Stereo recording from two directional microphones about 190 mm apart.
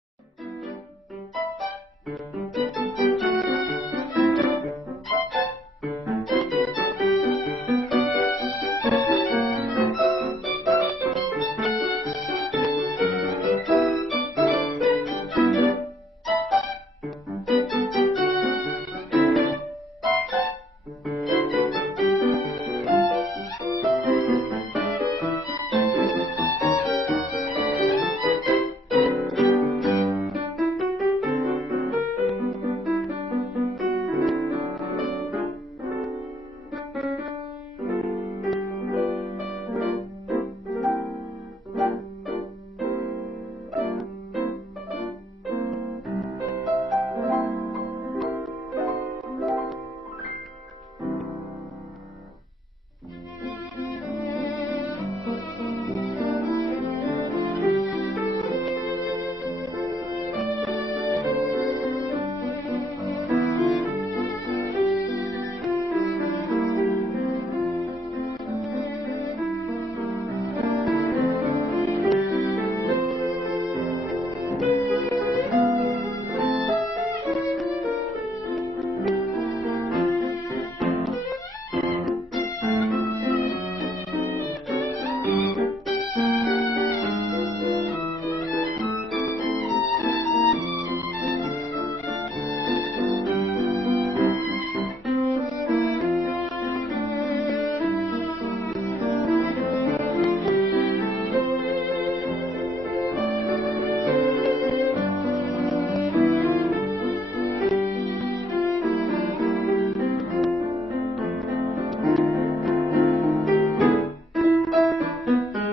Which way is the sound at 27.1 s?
Centre (ahead or behind).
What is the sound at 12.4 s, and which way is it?
Music, centre (ahead or behind).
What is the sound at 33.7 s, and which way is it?
Music, centre (ahead or behind).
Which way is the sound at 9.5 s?
Centre (ahead or behind).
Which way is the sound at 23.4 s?
20° left (ahead or behind).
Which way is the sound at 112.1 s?
Centre (ahead or behind).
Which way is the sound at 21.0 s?
Centre (ahead or behind).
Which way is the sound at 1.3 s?
Centre (ahead or behind).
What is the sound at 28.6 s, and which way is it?
Music, centre (ahead or behind).